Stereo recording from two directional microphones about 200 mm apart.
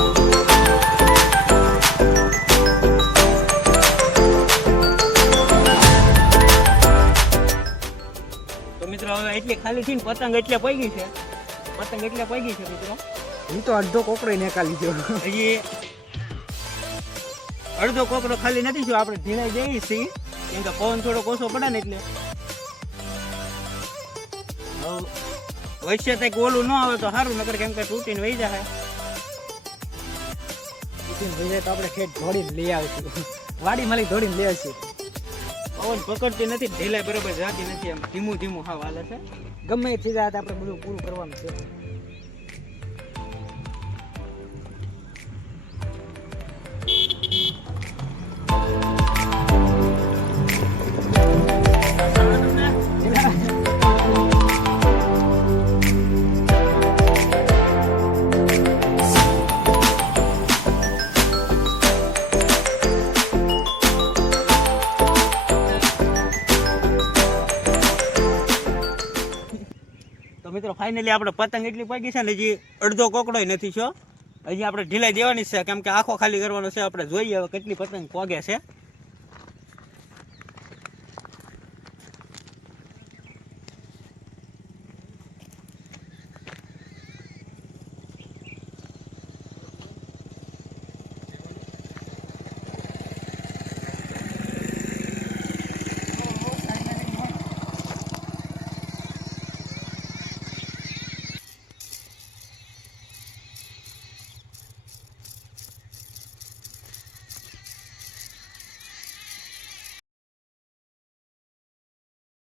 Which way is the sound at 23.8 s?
Centre (ahead or behind).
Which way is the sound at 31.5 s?
Centre (ahead or behind).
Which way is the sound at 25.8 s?
Centre (ahead or behind).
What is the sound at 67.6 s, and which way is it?
Music, centre (ahead or behind).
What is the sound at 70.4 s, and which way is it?
Speech, centre (ahead or behind).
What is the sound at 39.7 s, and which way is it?
Speech, 20° left (ahead or behind).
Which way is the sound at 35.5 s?
Centre (ahead or behind).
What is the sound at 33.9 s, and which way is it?
Speech, 15° left (ahead or behind).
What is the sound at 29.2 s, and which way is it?
Music, centre (ahead or behind).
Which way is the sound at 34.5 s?
Centre (ahead or behind).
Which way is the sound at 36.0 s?
Centre (ahead or behind).